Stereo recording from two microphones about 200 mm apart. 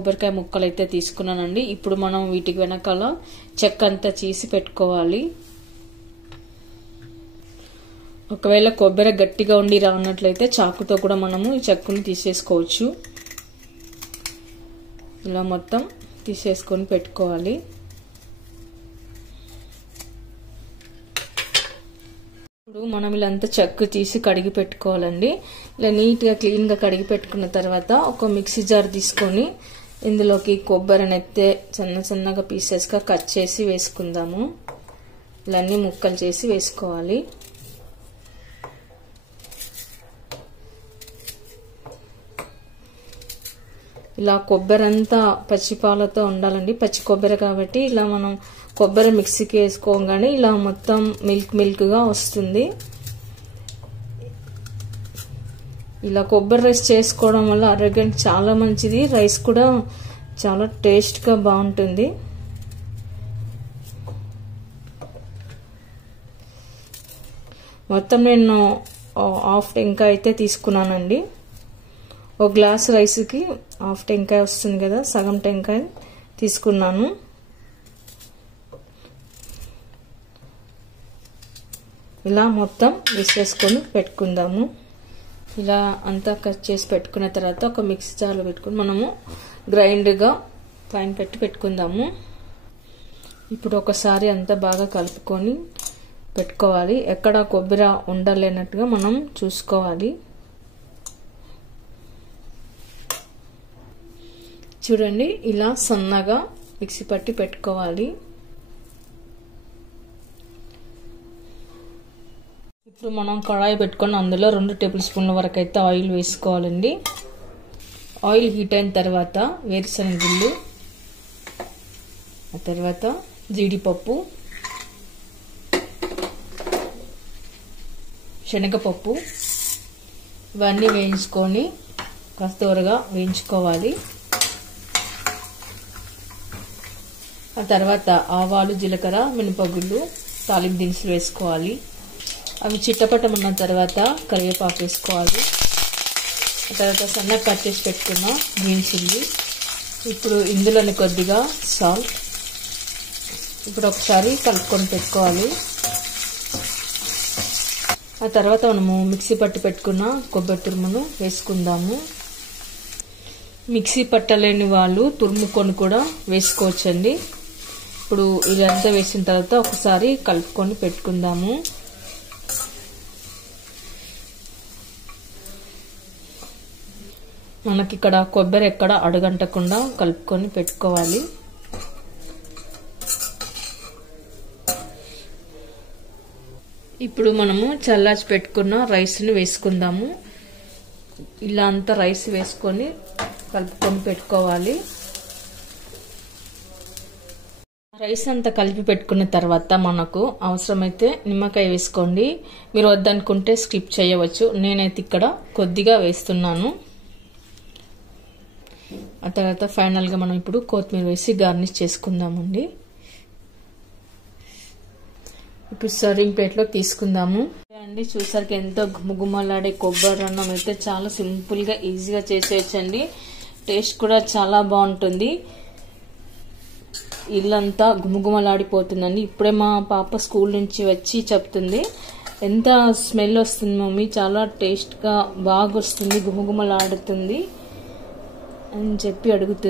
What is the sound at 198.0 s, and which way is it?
A woman's voice, 30° right (ahead or behind).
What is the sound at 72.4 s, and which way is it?
Speech, 40° right (ahead or behind).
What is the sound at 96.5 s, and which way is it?
Speech, 40° right (ahead or behind).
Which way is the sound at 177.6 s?
40° right (ahead or behind).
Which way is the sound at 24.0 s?
35° right (ahead or behind).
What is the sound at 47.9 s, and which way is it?
Speech, 35° right (ahead or behind).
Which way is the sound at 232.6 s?
30° right (ahead or behind).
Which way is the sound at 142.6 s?
35° right (ahead or behind).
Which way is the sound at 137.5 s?
35° right (ahead or behind).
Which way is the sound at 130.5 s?
45° right (ahead or behind).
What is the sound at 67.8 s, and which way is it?
Speech, 35° right (ahead or behind).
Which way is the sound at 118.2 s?
35° right (ahead or behind).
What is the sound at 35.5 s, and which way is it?
A woman's voice, 40° right (ahead or behind).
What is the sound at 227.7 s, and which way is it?
Speech, 30° right (ahead or behind).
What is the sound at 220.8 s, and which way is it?
Speech, 25° right (ahead or behind).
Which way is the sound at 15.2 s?
40° right (ahead or behind).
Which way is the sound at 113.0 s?
35° right (ahead or behind).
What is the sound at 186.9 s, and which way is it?
A woman's voice, 40° right (ahead or behind).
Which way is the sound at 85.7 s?
40° right (ahead or behind).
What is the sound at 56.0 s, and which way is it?
Speech, 40° right (ahead or behind).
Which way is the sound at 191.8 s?
50° right (ahead or behind).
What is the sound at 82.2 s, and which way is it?
Speech, 40° right (ahead or behind).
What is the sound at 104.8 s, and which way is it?
Speech, 35° right (ahead or behind).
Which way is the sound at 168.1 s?
45° right (ahead or behind).